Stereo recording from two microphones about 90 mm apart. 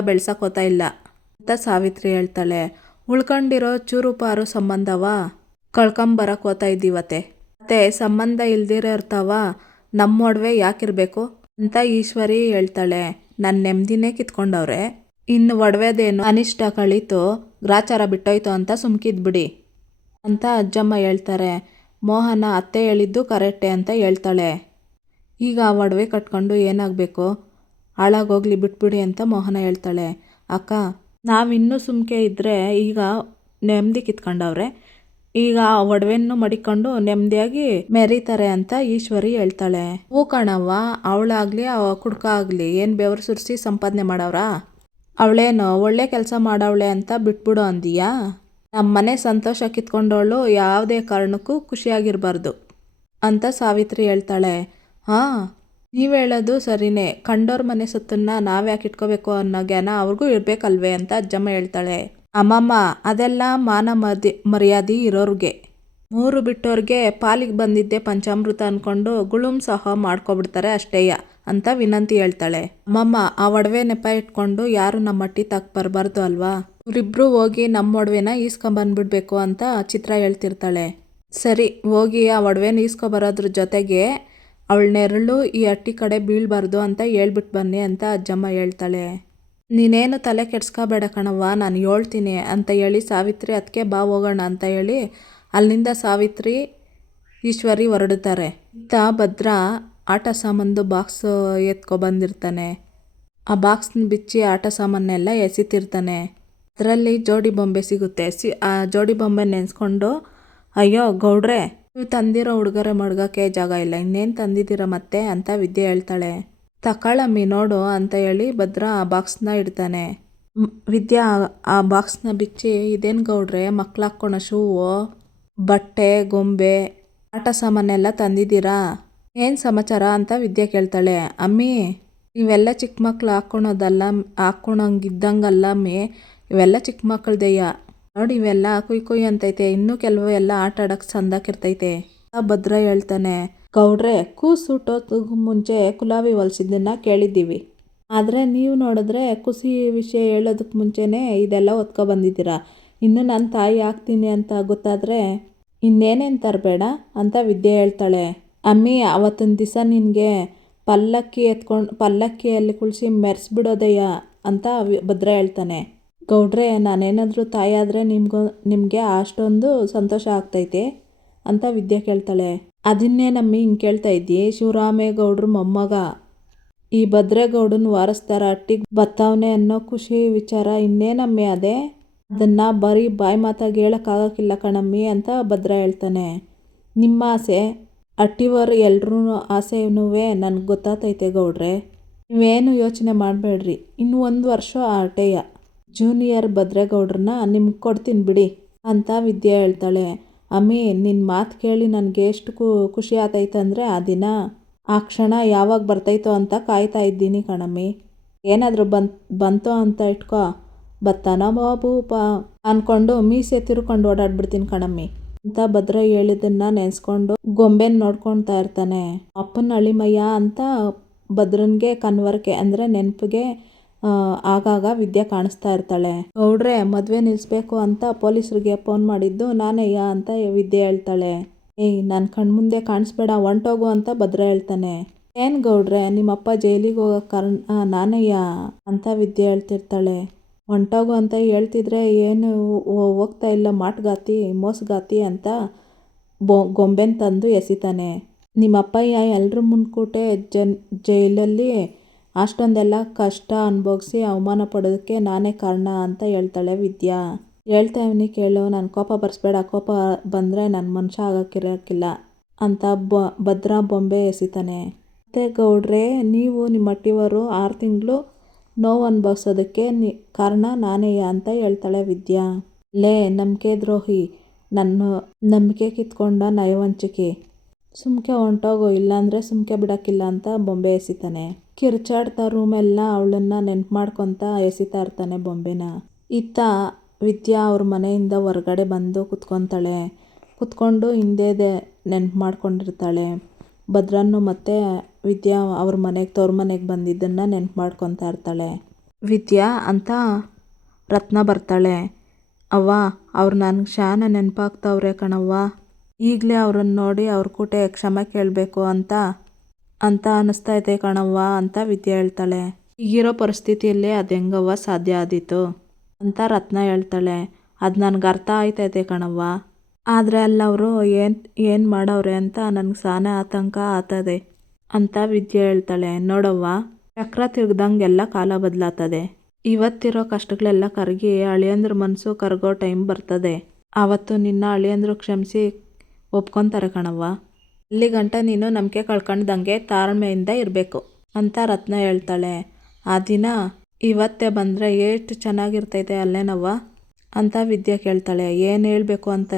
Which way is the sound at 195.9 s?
60° left (ahead or behind).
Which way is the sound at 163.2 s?
70° left (ahead or behind).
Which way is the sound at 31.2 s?
20° left (ahead or behind).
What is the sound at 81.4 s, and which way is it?
A woman's voice, 45° left (ahead or behind).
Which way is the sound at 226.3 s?
30° left (ahead or behind).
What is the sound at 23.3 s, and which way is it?
A woman's voice, 35° left (ahead or behind).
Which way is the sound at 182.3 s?
70° left (ahead or behind).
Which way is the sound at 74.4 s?
30° left (ahead or behind).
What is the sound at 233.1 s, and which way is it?
Speech, 65° left (ahead or behind).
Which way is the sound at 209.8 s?
70° left (ahead or behind).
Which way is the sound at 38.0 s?
35° left (ahead or behind).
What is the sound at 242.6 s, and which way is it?
Speech, 35° left (ahead or behind).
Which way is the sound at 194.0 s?
50° left (ahead or behind).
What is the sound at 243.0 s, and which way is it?
Speech, 55° left (ahead or behind).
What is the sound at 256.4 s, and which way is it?
A woman's voice, 65° left (ahead or behind).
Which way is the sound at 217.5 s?
65° left (ahead or behind).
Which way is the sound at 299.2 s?
30° left (ahead or behind).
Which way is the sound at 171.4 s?
70° left (ahead or behind).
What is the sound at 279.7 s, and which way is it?
Speech, 65° left (ahead or behind).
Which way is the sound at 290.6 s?
55° left (ahead or behind).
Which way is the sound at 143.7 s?
65° left (ahead or behind).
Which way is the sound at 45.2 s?
35° left (ahead or behind).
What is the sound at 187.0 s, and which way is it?
A woman's voice, 65° left (ahead or behind).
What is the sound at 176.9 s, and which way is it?
Speech, 75° left (ahead or behind).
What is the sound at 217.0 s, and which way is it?
Speech, 50° left (ahead or behind).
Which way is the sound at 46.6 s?
40° left (ahead or behind).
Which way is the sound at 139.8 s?
45° left (ahead or behind).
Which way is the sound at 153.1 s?
70° left (ahead or behind).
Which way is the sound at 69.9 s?
30° left (ahead or behind).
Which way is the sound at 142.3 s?
35° left (ahead or behind).